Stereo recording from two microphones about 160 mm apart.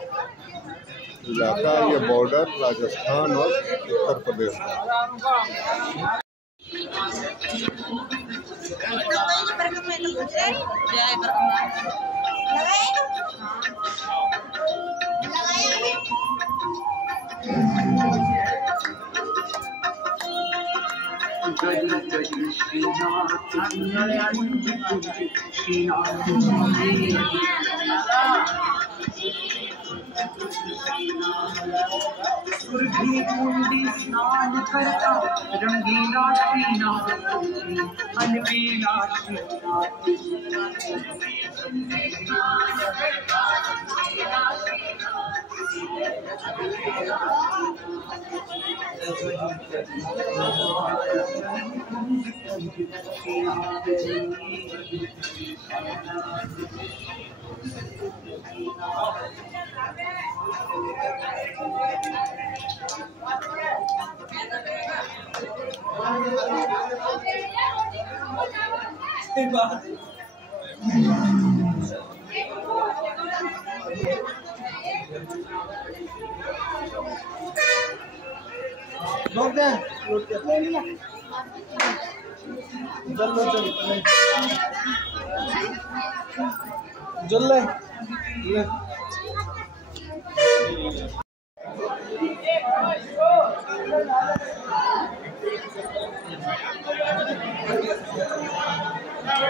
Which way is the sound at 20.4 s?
30° right (ahead or behind).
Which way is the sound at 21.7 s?
20° right (ahead or behind).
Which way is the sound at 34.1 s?
30° right (ahead or behind).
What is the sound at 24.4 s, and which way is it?
Speech, 35° right (ahead or behind).